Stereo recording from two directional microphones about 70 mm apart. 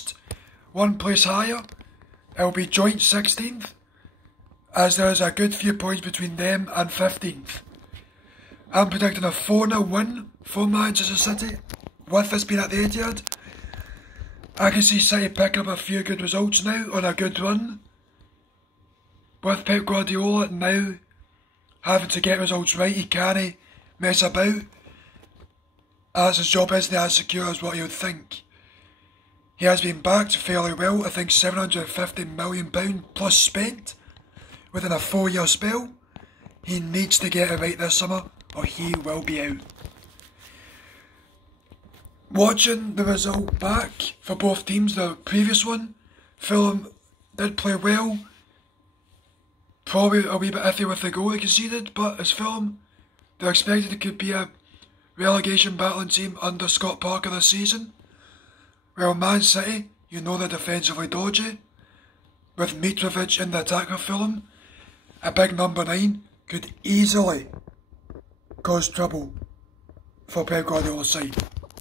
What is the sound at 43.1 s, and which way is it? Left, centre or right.
Speech, right.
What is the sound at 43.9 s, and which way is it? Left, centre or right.
Speech, right.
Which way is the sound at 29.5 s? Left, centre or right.
Right.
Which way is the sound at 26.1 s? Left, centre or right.
Right.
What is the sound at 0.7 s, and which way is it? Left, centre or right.
Speech, right.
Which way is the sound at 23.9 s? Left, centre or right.
Right.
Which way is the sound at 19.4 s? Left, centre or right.
Right.